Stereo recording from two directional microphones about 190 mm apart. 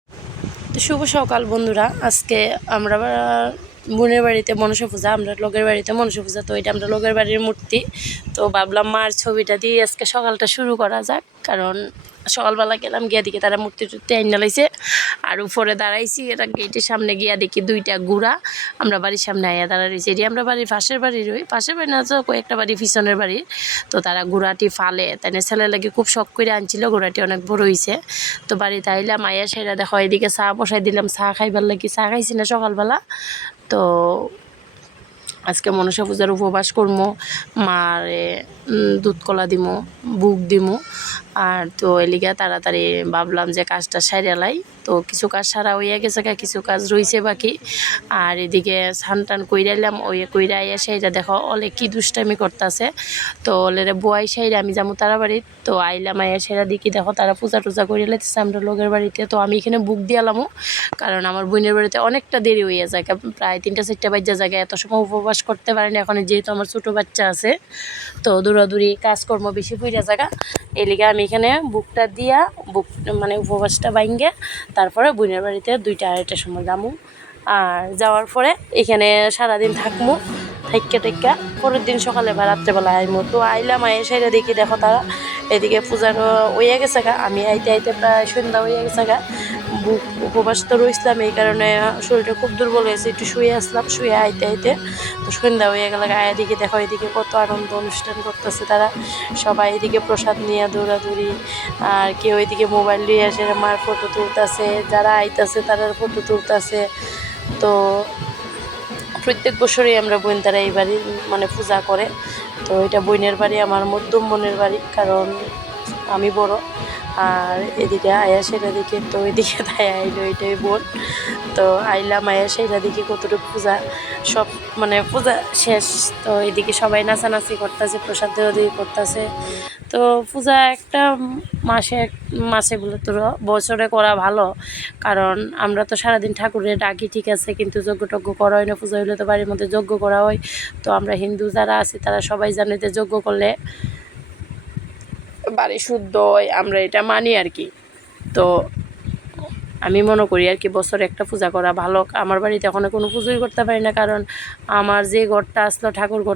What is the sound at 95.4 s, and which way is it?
Speech, centre (ahead or behind).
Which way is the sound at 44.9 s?
15° right (ahead or behind).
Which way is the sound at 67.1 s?
10° right (ahead or behind).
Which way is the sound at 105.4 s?
5° left (ahead or behind).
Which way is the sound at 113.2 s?
Centre (ahead or behind).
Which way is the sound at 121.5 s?
5° right (ahead or behind).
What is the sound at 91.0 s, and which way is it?
Speech, centre (ahead or behind).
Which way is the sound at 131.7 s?
10° left (ahead or behind).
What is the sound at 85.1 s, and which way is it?
Speech, 30° right (ahead or behind).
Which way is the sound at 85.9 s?
Centre (ahead or behind).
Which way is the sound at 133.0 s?
10° right (ahead or behind).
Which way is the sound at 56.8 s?
25° right (ahead or behind).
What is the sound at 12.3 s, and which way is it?
A woman's voice, 5° right (ahead or behind).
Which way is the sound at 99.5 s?
5° right (ahead or behind).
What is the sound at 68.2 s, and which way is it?
A woman's voice, 25° left (ahead or behind).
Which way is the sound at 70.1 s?
Centre (ahead or behind).